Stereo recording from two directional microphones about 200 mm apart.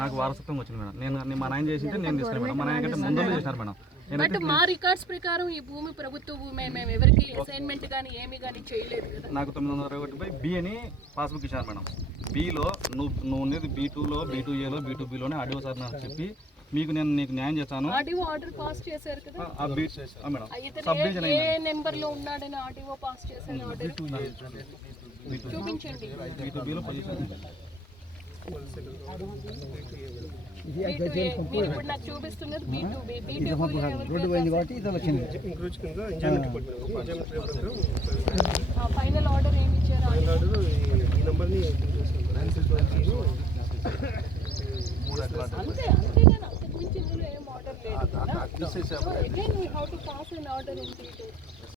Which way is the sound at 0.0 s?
5° left (ahead or behind).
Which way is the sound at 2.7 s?
30° right (ahead or behind).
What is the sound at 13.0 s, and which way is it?
Speech, centre (ahead or behind).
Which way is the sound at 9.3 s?
5° left (ahead or behind).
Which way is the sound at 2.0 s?
20° right (ahead or behind).